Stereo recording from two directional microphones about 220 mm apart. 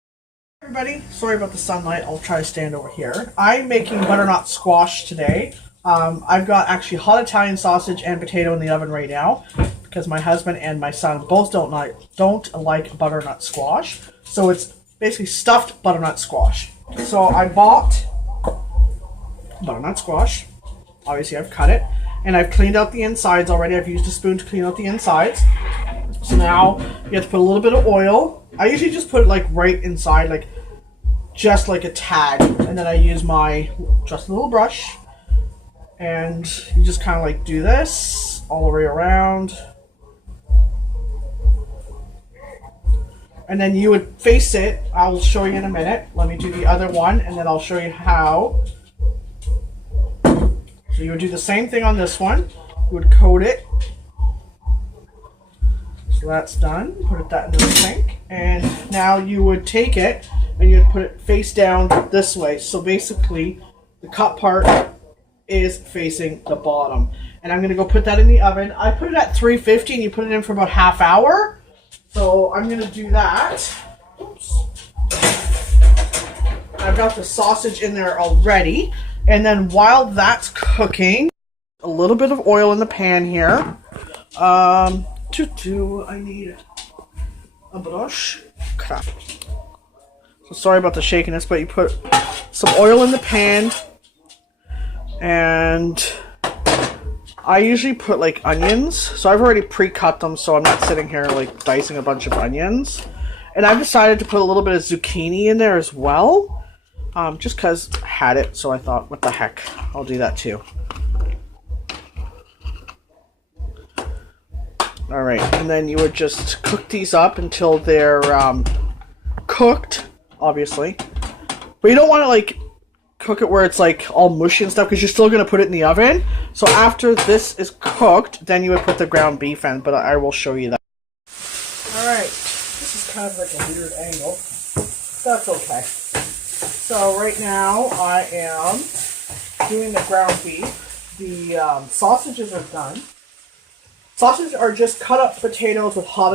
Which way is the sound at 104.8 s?
35° left (ahead or behind).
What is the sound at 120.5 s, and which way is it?
Speech, 30° left (ahead or behind).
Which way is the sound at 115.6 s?
35° left (ahead or behind).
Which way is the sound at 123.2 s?
30° left (ahead or behind).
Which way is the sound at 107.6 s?
25° left (ahead or behind).